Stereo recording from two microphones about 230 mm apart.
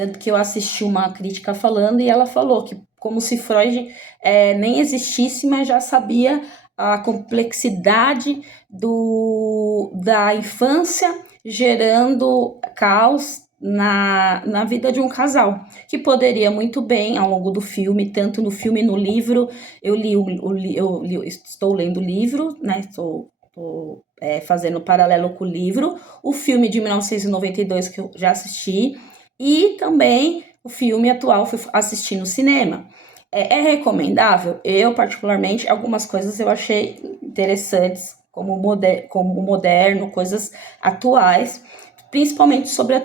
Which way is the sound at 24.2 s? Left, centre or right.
Centre.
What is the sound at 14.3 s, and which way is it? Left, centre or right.
A woman's voice, centre.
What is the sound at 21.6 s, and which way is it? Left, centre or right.
Speech, centre.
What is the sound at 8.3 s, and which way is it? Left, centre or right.
A woman's voice, centre.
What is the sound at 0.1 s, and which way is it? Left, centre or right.
A woman's voice, centre.